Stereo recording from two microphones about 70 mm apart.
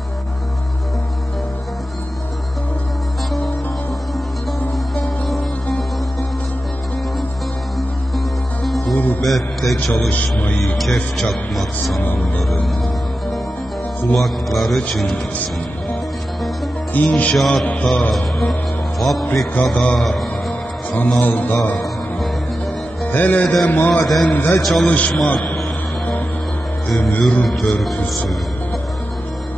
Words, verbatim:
Gurbette çalışmayı kef çatmak sananların kulakları çınlasın. İnşaatta, fabrikada, kanalda, hele de madende çalışmak ömür törpüsü.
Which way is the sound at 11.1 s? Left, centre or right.
Centre.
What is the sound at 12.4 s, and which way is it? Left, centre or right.
Music, centre.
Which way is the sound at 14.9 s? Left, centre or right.
Centre.